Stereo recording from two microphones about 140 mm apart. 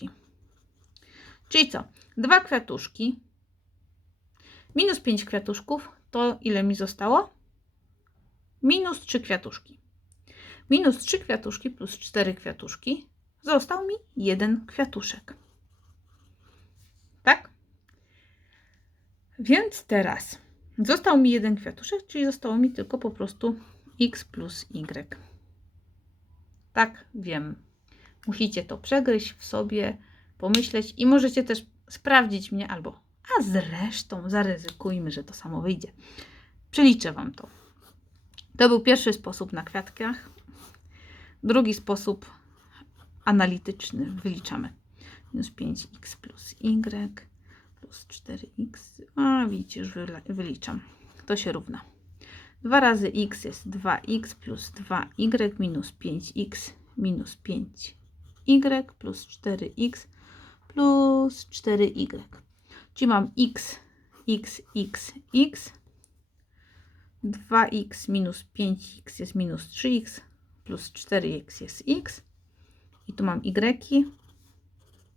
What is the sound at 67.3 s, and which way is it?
Speech, 15° left (ahead or behind).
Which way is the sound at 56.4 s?
10° left (ahead or behind).